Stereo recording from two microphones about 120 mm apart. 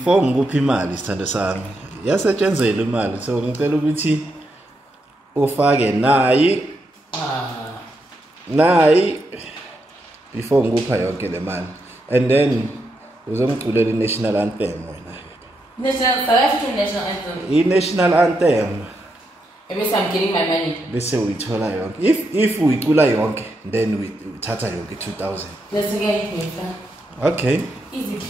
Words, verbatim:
For ngikuphi imali sithando sami yasetshenzela imali so ngicela ukuthi ufake nayi ah nayi before ngikupha yonke le mali and then uzomculela i-national anthem wena national South African national anthem i-national anthem ebese I'm getting my money bese uyithola yonke if if uyicula yonke then we uthatha yonke two thousand let's get it okay easy.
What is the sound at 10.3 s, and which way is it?
Speech, 20° right (ahead or behind).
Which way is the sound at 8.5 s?
15° right (ahead or behind).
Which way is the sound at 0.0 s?
10° right (ahead or behind).